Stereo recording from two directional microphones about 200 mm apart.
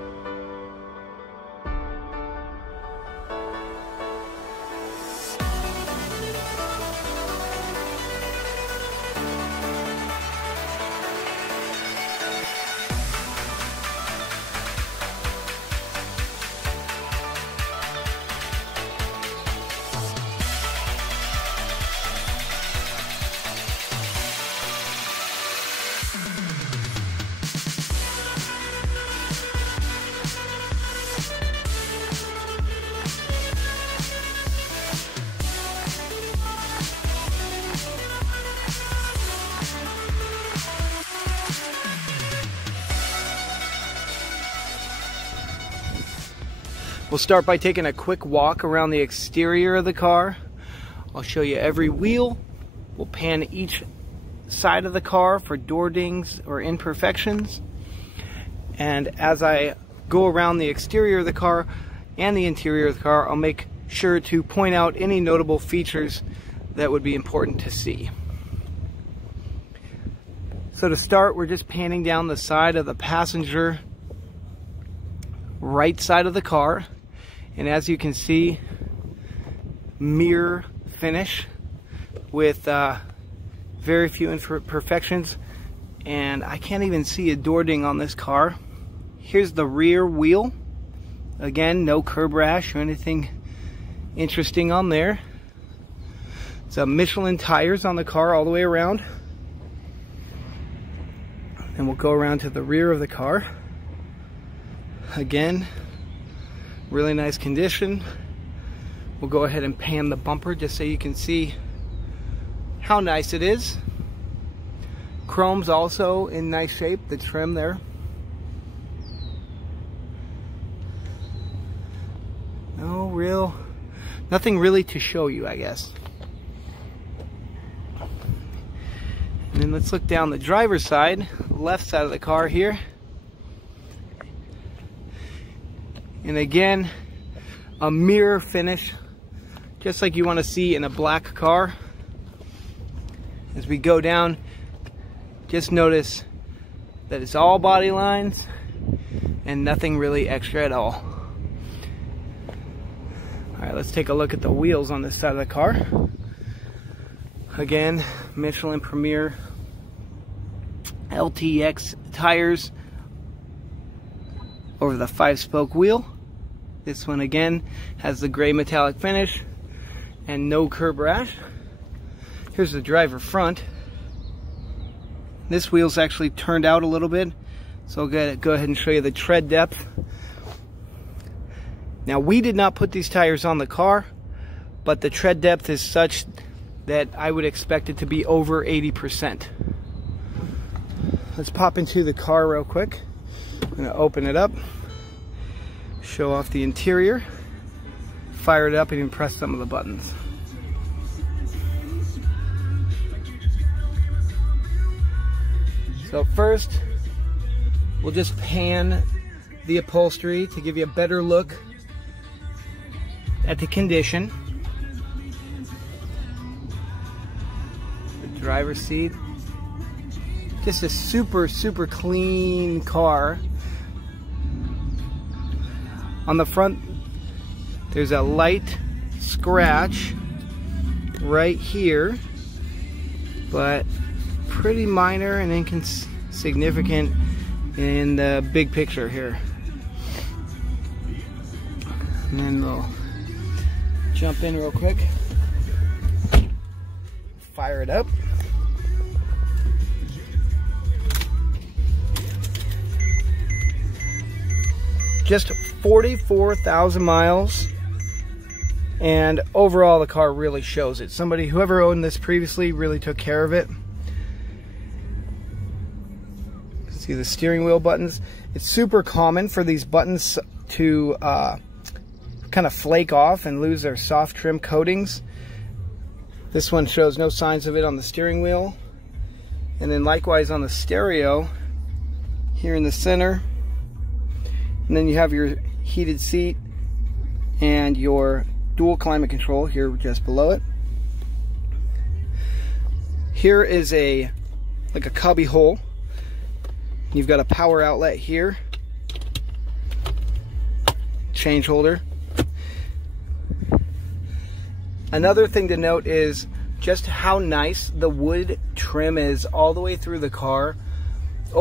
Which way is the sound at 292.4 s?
40° left (ahead or behind).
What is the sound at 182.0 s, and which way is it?
Speech, centre (ahead or behind).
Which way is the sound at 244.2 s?
30° left (ahead or behind).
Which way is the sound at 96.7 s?
5° left (ahead or behind).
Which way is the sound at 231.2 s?
Centre (ahead or behind).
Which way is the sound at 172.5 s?
5° right (ahead or behind).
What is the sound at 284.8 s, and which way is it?
Speech, 5° left (ahead or behind).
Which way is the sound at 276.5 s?
20° left (ahead or behind).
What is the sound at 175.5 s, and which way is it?
Speech, centre (ahead or behind).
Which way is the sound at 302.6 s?
50° left (ahead or behind).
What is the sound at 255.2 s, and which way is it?
Speech, centre (ahead or behind).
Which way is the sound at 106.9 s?
5° left (ahead or behind).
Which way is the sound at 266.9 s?
Centre (ahead or behind).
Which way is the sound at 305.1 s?
10° left (ahead or behind).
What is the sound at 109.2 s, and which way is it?
Speech, 5° left (ahead or behind).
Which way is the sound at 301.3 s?
55° left (ahead or behind).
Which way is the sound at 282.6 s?
Centre (ahead or behind).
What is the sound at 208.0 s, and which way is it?
Speech, 10° right (ahead or behind).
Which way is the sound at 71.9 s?
5° left (ahead or behind).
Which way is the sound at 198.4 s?
5° left (ahead or behind).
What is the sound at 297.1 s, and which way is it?
Speech, 50° left (ahead or behind).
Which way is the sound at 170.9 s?
10° right (ahead or behind).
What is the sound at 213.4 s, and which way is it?
Speech, 10° right (ahead or behind).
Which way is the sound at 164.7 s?
Centre (ahead or behind).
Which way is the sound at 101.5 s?
10° left (ahead or behind).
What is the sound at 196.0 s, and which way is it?
Speech, centre (ahead or behind).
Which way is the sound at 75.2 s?
Centre (ahead or behind).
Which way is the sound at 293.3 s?
50° left (ahead or behind).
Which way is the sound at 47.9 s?
Centre (ahead or behind).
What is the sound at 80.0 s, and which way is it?
Speech, 10° right (ahead or behind).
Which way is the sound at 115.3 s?
10° right (ahead or behind).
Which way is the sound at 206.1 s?
5° right (ahead or behind).